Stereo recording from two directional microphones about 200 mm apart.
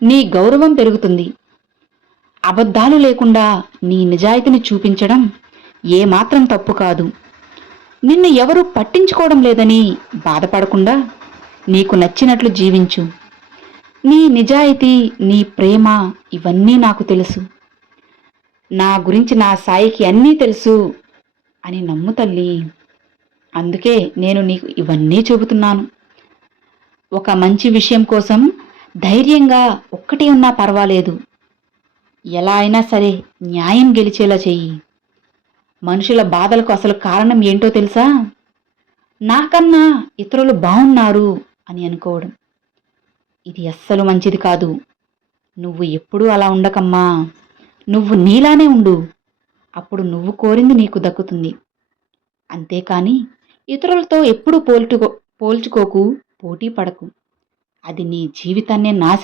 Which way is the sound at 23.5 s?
35° right (ahead or behind).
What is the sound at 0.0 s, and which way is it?
Speech, 30° right (ahead or behind).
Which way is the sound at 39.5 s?
35° right (ahead or behind).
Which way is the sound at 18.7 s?
45° right (ahead or behind).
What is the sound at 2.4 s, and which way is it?
Speech, 30° right (ahead or behind).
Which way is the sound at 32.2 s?
25° right (ahead or behind).